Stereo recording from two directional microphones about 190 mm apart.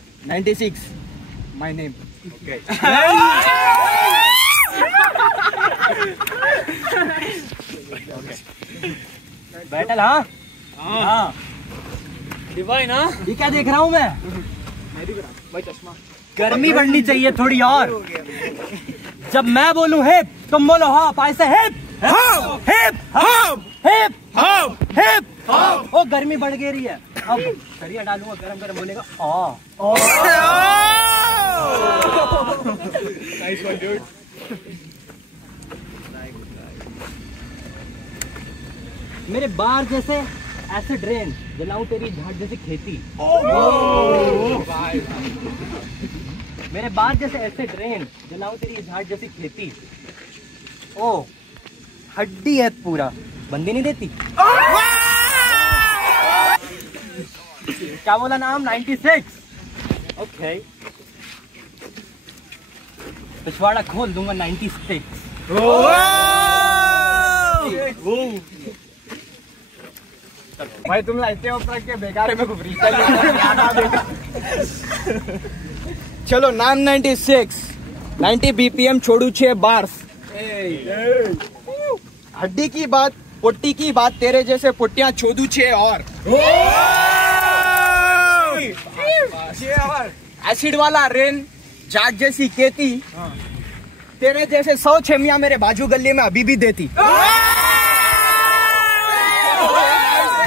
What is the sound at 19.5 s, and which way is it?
Speech, 5° left (ahead or behind).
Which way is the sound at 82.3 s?
15° left (ahead or behind).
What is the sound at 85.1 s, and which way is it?
Speech, 70° left (ahead or behind).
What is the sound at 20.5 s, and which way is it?
A man's voice, 15° left (ahead or behind).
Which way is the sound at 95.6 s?
40° left (ahead or behind).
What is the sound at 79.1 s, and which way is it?
Speech, 35° left (ahead or behind).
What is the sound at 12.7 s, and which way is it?
Speech, 45° left (ahead or behind).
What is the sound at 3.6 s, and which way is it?
Crowd, 5° left (ahead or behind).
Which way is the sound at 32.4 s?
45° left (ahead or behind).